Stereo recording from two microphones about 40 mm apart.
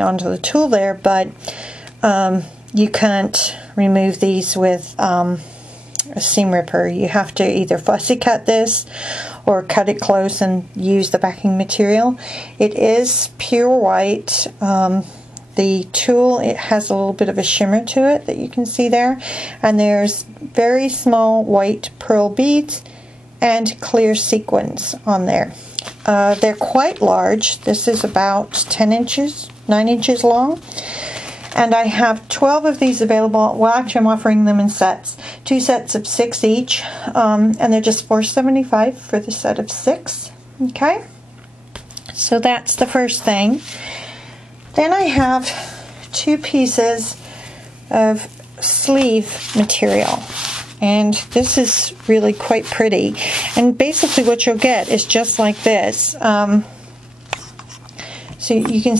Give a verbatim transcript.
onto the tool there, but um, you can't remove these with um, a seam ripper. You have to either fussy cut this or cut it close and use the backing material. It is pure white. Um, the tool, it has a little bit of a shimmer to it that you can see there, and there's very small white pearl beads and clear sequins on there. Uh, they're quite large. This is about ten inches, nine inches long. And I have twelve of these available. Well, actually I'm offering them in sets. Two sets of six each. Um, and they're just four seventy-five for the set of six. Okay? So that's the first thing. Then I have two pieces of sleeve material. And this is really quite pretty. And basically what you'll get is just like this. Um, so you can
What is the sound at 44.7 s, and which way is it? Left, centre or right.
Speech, centre.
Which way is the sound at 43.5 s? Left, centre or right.
Centre.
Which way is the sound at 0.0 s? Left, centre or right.
Right.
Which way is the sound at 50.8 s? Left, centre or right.
Right.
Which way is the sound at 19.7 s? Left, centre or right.
Right.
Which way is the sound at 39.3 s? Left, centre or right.
Right.